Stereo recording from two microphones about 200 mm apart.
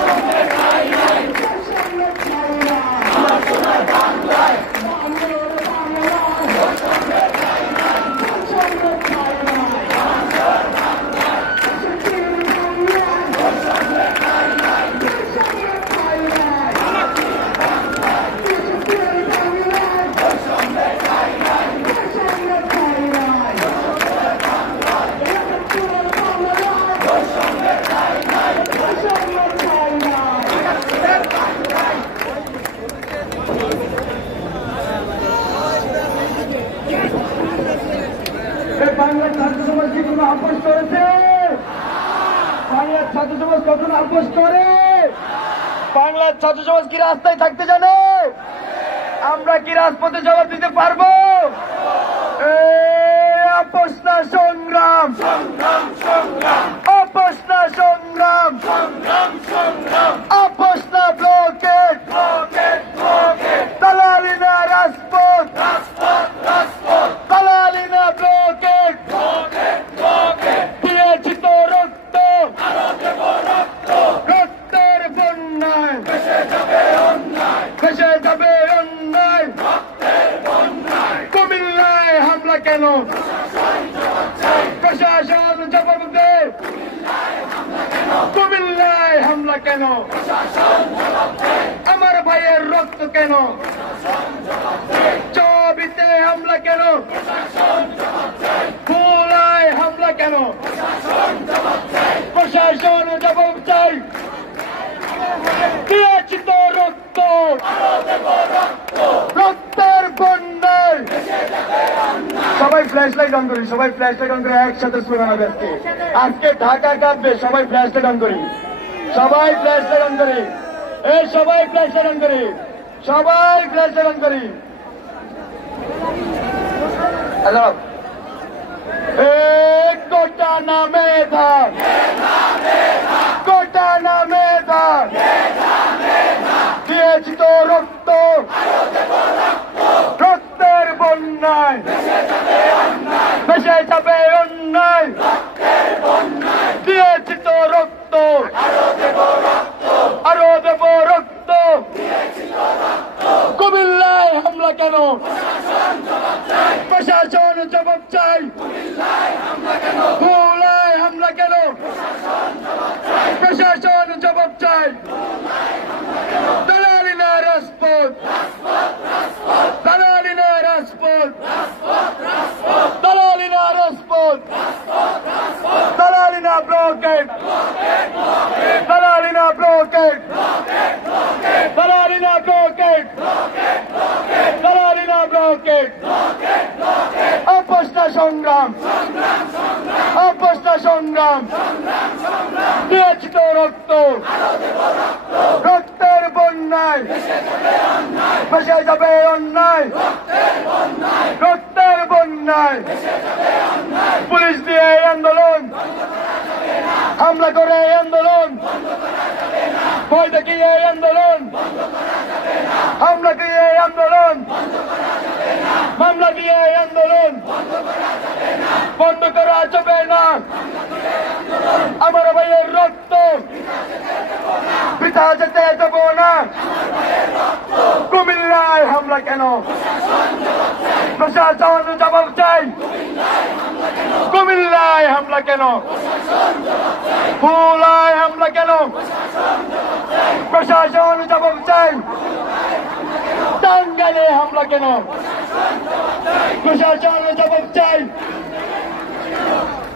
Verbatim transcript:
বাংলার ছাত্র সমাজ কি কোনো আপোষ করেছে? বাংলার ছাত্র সমাজ কখনো আপোষ করে? বাংলার ছাত্র সমাজ কি রাস্তায় থাকতে জানে? আমরা কি রাজপথে জবাব দিতে পারবো? আপোষ না সংগ্রাম, আপোষ না সংগ্রাম, আপোষ না ব্লকেট, দালালি না রাজপথ, দালালি না ব্লকেট, দিয়েছি তো রক্ত, রক্তের বন্যায় ভেসে যাবে অন্যায়, ভেসে যাবে অন্যায়, কুমিল্লায় হামলা কেন? প্রশাসন জবাব দে, কুমিল্লায় হামলা কেন? আমার ভাইয়ের রক্ত কেন? চবিতে হামলা কেন? ভোলায় হামলা কেন? প্রশাসন জবাব চাই। দিয়েছি তো রক্ত, রক্তের বন্যায়। সবাই ফ্ল্যাশ লাইট অন করি, সবাই ফ্ল্যাশ লাইট অন করে একসাথে স্লোগান হবে আজকে। আজকে ঢাকা কাঁপবে, সবাই ফ্ল্যাশ লাইট অন করি, সবাই ফ্ল্যাশ লাইট অন করি, এই সবাই ফ্ল্যাশ লাইট অন করি, সবাই ফ্ল্যাশ লাইট অন করি। হ্যালো, এক কোটা না মেধা, কোটা না মেধা, দিয়েছি তো রক্ত, রক্তের বন্যায় ভেসে যাবে অন্যায়, দিয়েছি তো রক্ত, আরো দেব রক্ত। কুমিল্লায় হামলা কেন? প্রশাসন জবাব চাই। ভোলায় হামলা কেন? প্রশাসন জবাব চাই। দালালি না রাজপথ, দালালি না রাজপথ, দালালি না রাজপথ, দালালি না ব্লকেট, দালালি না ব্লকেট, দালালি না ব্লকেট, দালালি না ব্লকেট। আপোষ না সংগ্রাম, আপোষ না সংগ্রাম, দিয়েছি তো রক্ত, রক্তের বন্যায় ভেসে যাবে অন্যায়, রক্তের বন্যায়। পুলিশ দিয়ে আন্দোলন, হামলা করে আন্দোলন, ভয় দেখিয়ে আন্দোলন, হামলা দিয়ে আন্দোলন, মামলা দিয়ে আন্দোলন বন্ধ করা যাবে না। আমার ভাইয়ের রক্ত বৃথা যেতে দেব না। কুমিল্লায় হামলা কেন? প্রশাসন জবাব চাই। কুমিল্লায় হামলা কেন? ভোলায় হামলা কেন? প্রশাসন জবাব চাই। টাঙ্গাইলে হামলা কেন? প্রশাসন জবাব চাই।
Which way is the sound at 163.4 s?
50° right (ahead or behind).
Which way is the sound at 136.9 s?
20° left (ahead or behind).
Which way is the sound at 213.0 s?
15° left (ahead or behind).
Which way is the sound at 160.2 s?
50° right (ahead or behind).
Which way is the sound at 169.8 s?
50° right (ahead or behind).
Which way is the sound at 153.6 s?
25° right (ahead or behind).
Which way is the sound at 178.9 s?
10° left (ahead or behind).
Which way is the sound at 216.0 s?
30° left (ahead or behind).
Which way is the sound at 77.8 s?
60° left (ahead or behind).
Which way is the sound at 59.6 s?
25° left (ahead or behind).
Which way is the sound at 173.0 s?
30° right (ahead or behind).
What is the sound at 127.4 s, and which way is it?
A man's voice, 25° left (ahead or behind).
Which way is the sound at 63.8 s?
15° left (ahead or behind).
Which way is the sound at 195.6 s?
15° left (ahead or behind).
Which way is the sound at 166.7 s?
55° right (ahead or behind).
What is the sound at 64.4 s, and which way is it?
Battle cry, 15° left (ahead or behind).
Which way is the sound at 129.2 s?
25° left (ahead or behind).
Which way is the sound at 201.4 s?
10° left (ahead or behind).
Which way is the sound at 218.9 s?
30° left (ahead or behind).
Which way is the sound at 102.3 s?
30° left (ahead or behind).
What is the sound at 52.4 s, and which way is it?
Music, 10° left (ahead or behind).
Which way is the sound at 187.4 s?
20° left (ahead or behind).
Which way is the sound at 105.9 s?
35° left (ahead or behind).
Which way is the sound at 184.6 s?
30° left (ahead or behind).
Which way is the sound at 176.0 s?
15° right (ahead or behind).